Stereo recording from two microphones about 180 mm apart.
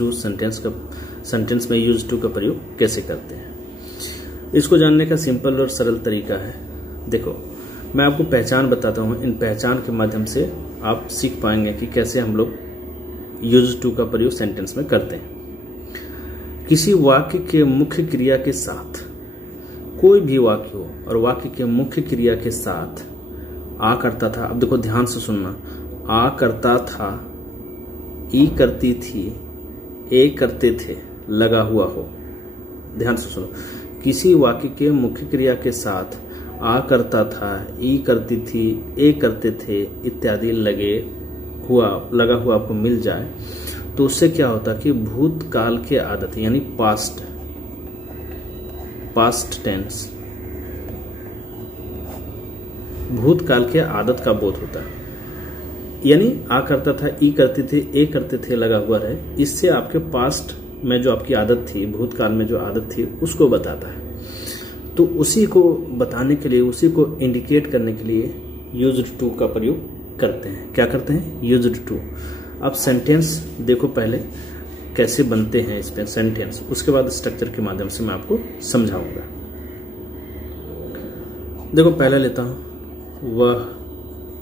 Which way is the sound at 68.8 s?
35° left (ahead or behind).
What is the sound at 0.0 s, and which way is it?
Speech, 20° left (ahead or behind).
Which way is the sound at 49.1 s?
20° left (ahead or behind).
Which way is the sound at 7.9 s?
15° left (ahead or behind).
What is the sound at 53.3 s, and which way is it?
Speech, 15° left (ahead or behind).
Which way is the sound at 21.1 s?
20° left (ahead or behind).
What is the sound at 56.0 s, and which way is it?
Speech, 15° left (ahead or behind).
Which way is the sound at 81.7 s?
20° left (ahead or behind).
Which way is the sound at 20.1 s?
20° left (ahead or behind).